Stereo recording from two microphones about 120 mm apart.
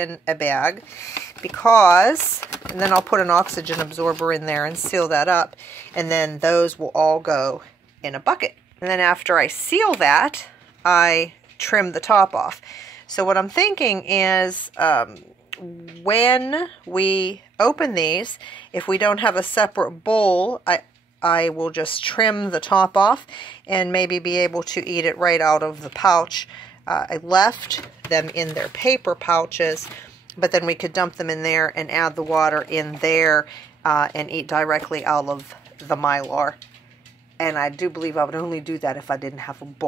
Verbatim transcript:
in a bag because, and then I'll put an oxygen absorber in there and seal that up, and then those will all go in a bucket. And then after I seal that, I trim the top off. So what I'm thinking is um, when we open these, if we don't have a separate bowl, I, I will just trim the top off and maybe be able to eat it right out of the pouch. Uh, I left them in their paper pouches, but then we could dump them in there and add the water in there uh, and eat directly out of the Mylar. And I do believe I would only do that if I didn't have a bowl.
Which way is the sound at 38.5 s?
35° left (ahead or behind).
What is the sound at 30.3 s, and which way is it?
Speech, 35° left (ahead or behind).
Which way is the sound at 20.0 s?
50° left (ahead or behind).